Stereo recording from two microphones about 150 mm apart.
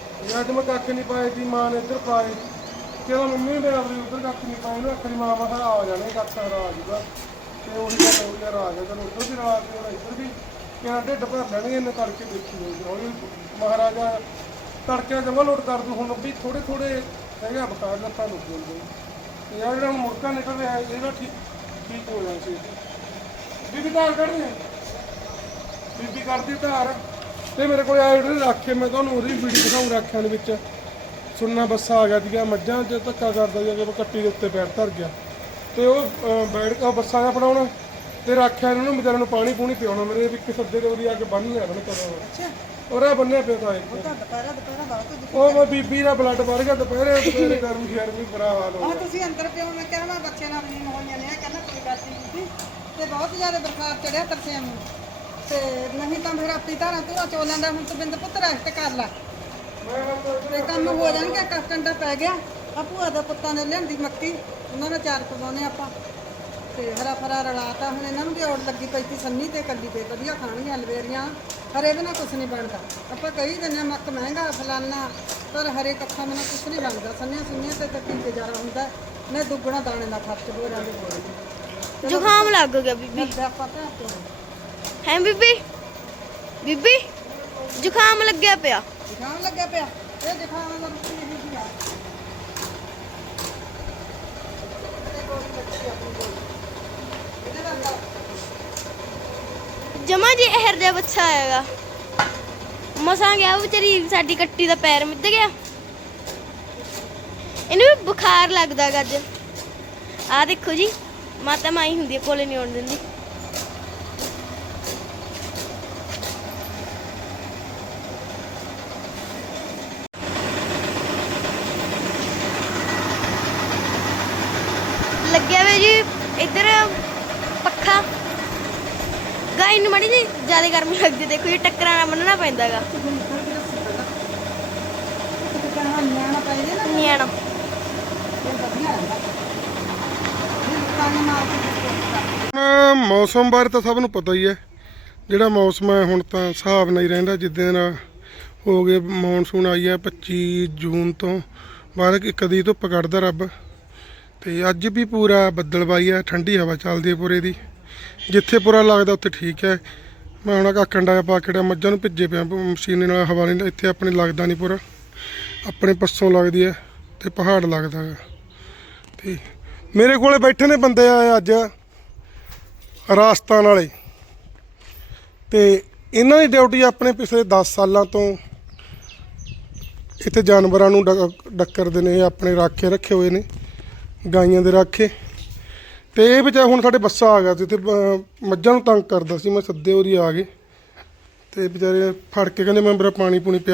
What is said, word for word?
ਅੱਜ ਮੈਂ ਕੱਖ ਨਹੀਂ ਪਾਏ ਸੀ, ਮਾਂ ਨੇ ਇੱਧਰ ਪਾਏ ਕਿਉਂ ਮੰਮੀ ਨੇ ਆਪਣੀ ਉੱਧਰ ਕੱਖ ਨਹੀਂ ਪਾਏ ਨੂੰ ਆਖਰੀ ਮਾਂ ਬਾਹਰ ਆ ਜਾਣੇ ਕੱਖ ਆ ਜੂਗਾ ਤੇ ਉਹੀ ਗੱਲ ਹੋ ਗਿਆ ਰਾਜ ਚਲੋ ਉੱਧਰ ਵੀ ਰਲਾ ਕੇ ਹੁਣ ਇੱਧਰ ਵੀ ਕਿਹੜਾ ਢਿੱਡ ਭਰ ਲੈਣਗੇ ਇਹਨੇ ਤੜਕੇ ਦੇਖੀ ਹੋਈ ਹੌਲੀ ਮਹਾਰਾਜਾ ਤੜਕਿਆ ਜਮਾ ਲੋਟ ਕਰ ਦੂ। ਹੁਣ ਵੀ ਥੋੜੇ ਥੋੜੇ ਹੈਗਾ ਬਕਾਰ ਲੱਤਾਂ ਨੂੰ ਬੋਲਦੇ ਤੇ ਆ ਜਿਹੜਾ ਹੁਣ ਮੁੜਕਾ ਨਿਕਲ ਰਿਹਾ ਇਹਦਾ ਠੀਕ ਠੀਕ ਹੋ ਜਾਣਾ ਸੀ। ਬੀਬੀ ਧਾਰ ਕੱਢਣੀ ਬੀਬੀ ਕਰਦੀ ਧਾਰ ਤੇ ਮੇਰੇ ਕੋਲ ਆ ਜਿਹੜੇ ਰੱਖੇ ਮੈਂ ਤੁਹਾਨੂੰ ਉਹਦੀ ਵੀਡੀਓ ਦਿਖਾਉਂ ਰੱਖਿਆਂ ਦੇ ਵਿੱਚ ਸੁਣਨਾ ਬੱਸਾ ਆ ਗਿਆ ਸੀਗਾ ਮੱਝਾਂ 'ਚ ਧੱਕਾ ਕਰਦਾ ਜਾ ਕੇ ਕੱਟੀ ਦੇ ਉੱਤੇ ਪੈਰ ਧਰ ਗਿਆ ਤੇ ਉਹ ਬੈਠ ਕੇ ਬੱਸਾ ਜਿਹਾ ਫੜਾਉਣਾ ਤੇ ਰੱਖਿਆ ਇਹਨਾਂ ਨੂੰ ਵਿਚਾਰਿਆਂ ਨੂੰ ਪਾਣੀ ਪੂਣੀ ਪਿਆਉਣਾ ਮੇਰੇ ਇੱਕ ਸੱਦੇ ਦੇ ਉਹਦੀ ਆ ਕੇ ਬੰਨ ਲਿਆ ਮੈਨੂੰ ਕਦੋਂ ਉਹਦਾ ਬੰਨਿਆ ਪਿਆ ਤਾਂ ਉਹ ਮੈਂ ਬੀਬੀ ਦਾ ਬਲੱਡ ਵੜ ਗਿਆ ਦੁਪਹਿਰੇ ਦੁਪਹਿਰੇ ਗਰਮ ਗਰਮੀ ਬੁਰਾ ਹਾਲ ਹੋ ਗਿਆ। ਤੁਸੀਂ ਅੰਦਰ ਪਿਓ ਮੈਂ ਕਿਹਾ ਮੈਂ ਬੱਚੇ ਨਾਲ ਨਹੀਂ ਹੋਈਆਂ ਨੇ ਕਹਿੰਦਾ ਕੋਈ ਗੱਲ ਨਹੀਂ ਤੇ ਬਹੁਤ ਜ਼ਿਆਦਾ ਬਰਸਾਤ ਚੜਿਆ ਤਰਸਿਆਂ ਨੂੰ ਤੇ ਨਹੀਂ ਤਾਂ ਫਿਰ ਆਪਣੀ ਧਾਰਾਂ ਧੂਰਾਂ ਚੋ ਲੈਂਦਾ। ਹੁਣ ਤੂੰ ਬਿੰਦ ਪੁੱਤ ਰੈਸਟ ਕਰ ਲੈ ਤੇ ਕੰਮ ਹੋ ਜਾਣਗੇ। ਕਸਟੰਡਾ ਪੈ ਗਿਆ ਆ ਭੂਆ ਦਾ ਪੁੱਤਾਂ ਨੇ ਲਿਆਂਦੀ ਮੱਕੀ ਉਹਨਾਂ ਦਾ ਚਾਰ ਪਵਾਉਣੇ ਆਪਾਂ ਤੇ ਹਰਾ ਫਰਾ ਰਲਾਤਾ। ਹੁਣ ਇਹਨਾਂ ਨੂੰ ਵੀ ਔੜ ਲੱਗੀ ਪਈ ਸੀ ਸੰਨੀ ਤੇ ਕੱਲੀ ਤੇ ਵਧੀਆ ਖਾਣਗੀਆਂ ਅਲਵੇਰੀਆਂ ਹਰੇ ਇਹਦੇ ਨਾਲ ਕੁਛ ਨਹੀਂ ਬਣਦਾ। ਆਪਾਂ ਕਹੀ ਦਿੰਦੇ ਮੱਕ ਮਹਿੰਗਾ ਫਲਾਨਾ ਪਰ ਹਰੇ ਕੱਖਾਂ ਨਾਲ ਕੁਛ ਨਹੀਂ ਬਣਦਾ। ਸੰਨੀਆਂ ਸੁੰਨੀਆਂ ਤੇ ਤਾਂ ਕੀ ਗੁਜ਼ਾਰਾ ਹੁੰਦਾ ਮੈਂ ਦੁੱਗਣਾ ਦਾਣੇ ਦਾ ਖਰਚ ਹੋ ਜਾਂਦੇ ਬੋਲ ਜ਼ੁਕਾਮ ਲੱਗ ਗਿਆ ਬੀਬੀ ਪਤਾ ਹੈ ਬੀਬੀ ਬੀਬੀ ਜ਼ੁਕਾਮ ਲੱਗਿਆ ਪਿਆ ਜ਼ੁਕਾਮ ਲੱਗਿਆ ਪਿਆ ਇਹ ਜ਼ੁਕਾਮ ਦਾ ਨਹੀਂ ਆ ਜਮਾ ਜੀ ਇਹਰ ਜਿਹਾ ਬੱਚਾ ਆਏਗਾ ਮਸਾਂ ਗਿਆ ਵਿਚਾਰੀ ਸਾਡੀ ਕੱਟੀ ਦਾ ਪੈਰ ਮਿੱਧ ਗਿਆ। ਇਹਨੂੰ ਵੀ ਬੁਖਾਰ ਲੱਗਦਾ ਗਾ ਅੱਜ। ਆਹ ਦੇਖੋ ਜੀ ਮਾਤਾ ਮਾਈ ਹੁੰਦੀ ਹੈ ਕੋਲੇ ਨਹੀਂ ਆਉਣ ਦਿੰਦੀ। ਲੱਗਿਆ ਵੇ ਜੀ ਇੱਧਰ ਪੱਖਾ ਗਾਈ ਨੂੰ ਮਾੜੀ ਜੀ ਜ਼ਿਆਦਾ ਗਰਮੀ ਲੱਗਦੀ। ਦੇਖੋ ਜੀ ਟੱਕਰਾਂ ਨਾਲ ਬੰਨਣਾ ਪੈਂਦਾ ਗਾ ਨਿਆਣਾ ਮੌਸਮ ਬਾਰੇ ਤਾਂ ਸਭ ਨੂੰ ਪਤਾ ਹੀ ਹੈ। ਜਿਹੜਾ ਮੌਸਮ ਹੈ ਹੁਣ ਤਾਂ ਹਿਸਾਬ ਨਹੀਂ ਰਹਿੰਦਾ। ਜਿੱਦਾਂ ਹੋ ਗਏ ਮੌਨਸੂਨ ਆਈ ਹੈ ਪੱਚੀ ਜੂਨ ਤੋਂ ਬਾਅਦ ਇੱਕ ਦੀ ਧੁੱਪ ਕੱਢਦਾ ਰੱਬ ਤੇ ਅੱਜ ਵੀ ਪੂਰਾ ਬੱਦਲਬਾਈ ਹੈ ਠੰਡੀ ਹਵਾ ਚੱਲਦੀ ਹੈ ਪੂਰੇ ਦੀ। ਜਿੱਥੇ ਪੂਰਾ ਲੱਗਦਾ ਉੱਥੇ ਠੀਕ ਹੈ। ਮੈਂ ਹੁਣ ਕਾਕਣ ਡਾਇਆ ਪਾ ਕੇ ਮੱਝਾਂ ਨੂੰ ਭਿੱਜੇ ਪਿਆ ਮਸ਼ੀਨ ਨਾਲ ਹਵਾ ਨਹੀਂ ਇੱਥੇ ਆਪਣੇ ਲੱਗਦਾ ਨਹੀਂ ਪੂਰਾ ਆਪਣੇ ਪੱਸੋਂ ਲੱਗਦੀ ਹੈ ਤੇ ਪਹਾੜ ਲੱਗਦਾ ਗਾ। ਤੇ ਮੇਰੇ ਕੋਲੇ ਬੈਠੇ ਨੇ ਬੰਦੇ ਆਏ ਅੱਜ ਰਾਜਸਥਾਨ ਵਾਲੇ ਤੇ ਇਹਨਾਂ ਦੀ ਡਿਊਟੀ ਆਪਣੇ ਪਿਛਲੇ ਦਸ ਸਾਲਾਂ ਤੋਂ ਇੱਥੇ ਜਾਨਵਰਾਂ ਨੂੰ ਡੱਕਰਦੇ ਨੇ। ਆਪਣੇ ਰਾਖੇ ਰੱਖੇ ਹੋਏ ਨੇ ਗਾਈਆਂ ਦੇ ਰਾਖੇ ਤੇ ਇਹ ਵਿੱਚ ਹੁਣ ਸਾਡੇ ਬੱਸਾ ਆ ਗਿਆ ਸੀ ਤੇ ਮੱਝਾਂ ਨੂੰ ਤੰਗ ਕਰਦਾ ਸੀ। ਮੈਂ ਸੱਦੇ ਉਹਦੀ ਆ ਗਏ ਤੇ ਵਿਚਾਰੇ ਫੜ ਕੇ ਕਹਿੰਦੇ ਮੈਂ ਮੇਰਾ ਪਾਣੀ ਪੂਣੀ ਪਿਆ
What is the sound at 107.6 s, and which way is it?
Speech, 5° left (ahead or behind).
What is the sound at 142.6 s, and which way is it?
Speech, centre (ahead or behind).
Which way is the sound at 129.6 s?
15° left (ahead or behind).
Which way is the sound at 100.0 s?
Centre (ahead or behind).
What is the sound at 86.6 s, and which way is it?
A woman's voice, 5° left (ahead or behind).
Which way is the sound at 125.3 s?
Centre (ahead or behind).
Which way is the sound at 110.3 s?
5° left (ahead or behind).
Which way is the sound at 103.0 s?
10° left (ahead or behind).